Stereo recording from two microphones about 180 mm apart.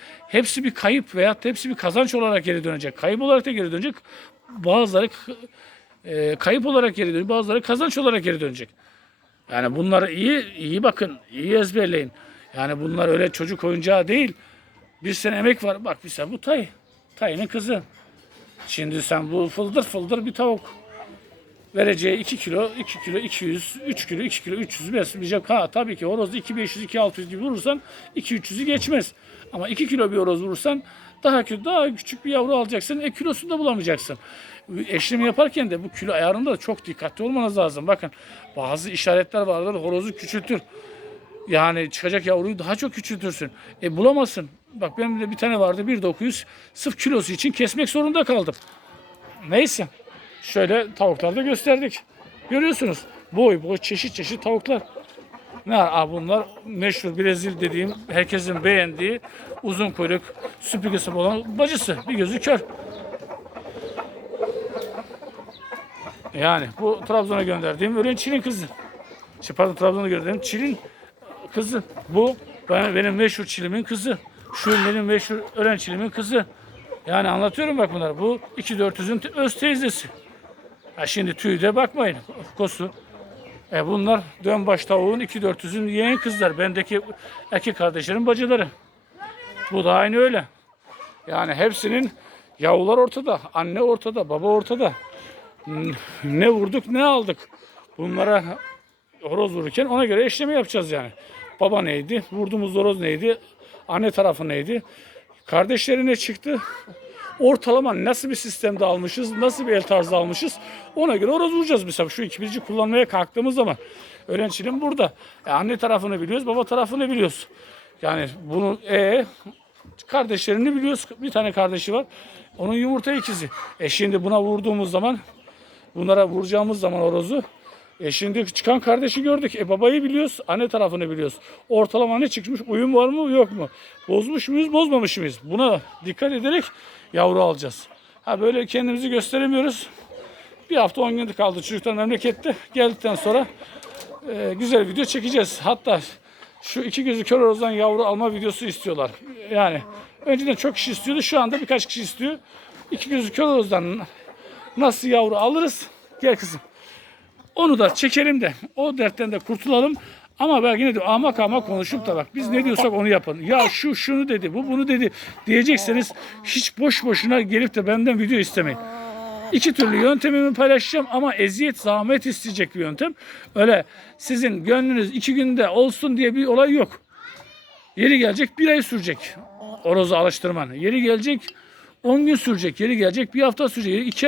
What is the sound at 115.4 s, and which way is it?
Speech, centre (ahead or behind).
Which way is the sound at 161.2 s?
Centre (ahead or behind).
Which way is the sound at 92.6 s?
5° right (ahead or behind).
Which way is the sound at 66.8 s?
20° left (ahead or behind).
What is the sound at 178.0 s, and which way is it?
Speech, centre (ahead or behind).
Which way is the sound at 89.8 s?
5° right (ahead or behind).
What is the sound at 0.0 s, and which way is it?
Speech, centre (ahead or behind).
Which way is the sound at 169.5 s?
Centre (ahead or behind).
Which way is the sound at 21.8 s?
10° left (ahead or behind).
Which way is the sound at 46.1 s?
Centre (ahead or behind).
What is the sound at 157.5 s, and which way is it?
Speech, centre (ahead or behind).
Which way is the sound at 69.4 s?
5° right (ahead or behind).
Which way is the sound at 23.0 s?
10° left (ahead or behind).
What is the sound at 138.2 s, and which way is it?
Speech, centre (ahead or behind).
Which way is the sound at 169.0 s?
30° right (ahead or behind).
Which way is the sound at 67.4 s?
Centre (ahead or behind).